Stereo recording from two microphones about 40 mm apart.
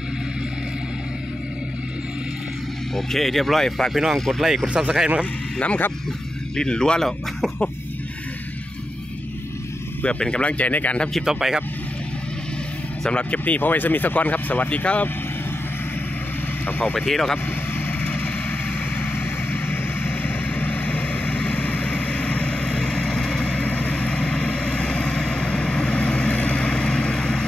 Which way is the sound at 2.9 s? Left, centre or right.
Centre.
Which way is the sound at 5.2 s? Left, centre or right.
Left.